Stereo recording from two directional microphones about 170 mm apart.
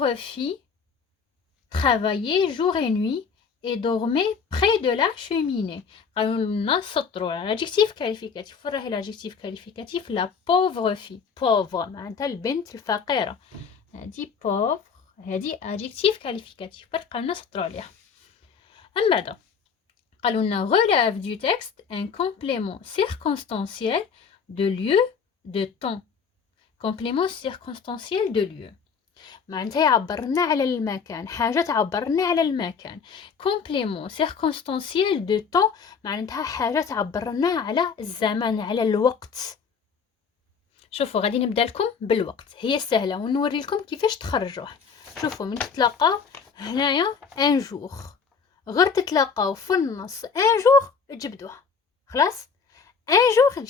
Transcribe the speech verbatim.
fit travailler jour et nuit et dormait près de la cheminée. L'adjectif qualificatif. L'adjectif qualificatif, la pauvre fille. Pauvre. معناتها البنت الفقيرة. هذه pauvre. هذه adjectif qualificatif. قالوا لنا سطروا عليها. من بعد قالوا لنا relève du texte un complément circonstanciel de lieu de temps. complément circonstanciel de lieu. معناتها يعبرنا على المكان، حاجة تعبرنا على المكان. complément circonstanciel de temps معناتها حاجة تعبرنا على الزمن، على الوقت. شوفوا غادي نبدا لكم بالوقت، هي سهلة ونوري لكم كيفاش تخرجوه. شوفوا من تتلاقى هنايا ان جور، غير تتلاقاو في النص ان جور تجبدوها خلاص. ان جور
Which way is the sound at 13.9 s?
45° left (ahead or behind).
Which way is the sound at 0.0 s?
30° left (ahead or behind).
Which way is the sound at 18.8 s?
30° left (ahead or behind).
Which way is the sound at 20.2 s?
35° left (ahead or behind).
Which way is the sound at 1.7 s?
30° left (ahead or behind).